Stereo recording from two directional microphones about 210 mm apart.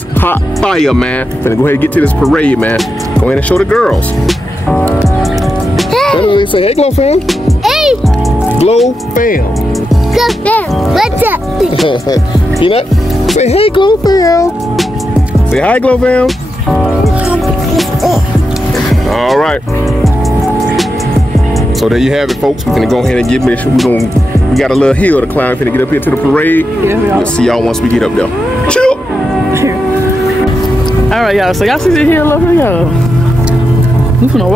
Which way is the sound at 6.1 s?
25° left (ahead or behind).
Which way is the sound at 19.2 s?
Centre (ahead or behind).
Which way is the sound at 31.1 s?
Centre (ahead or behind).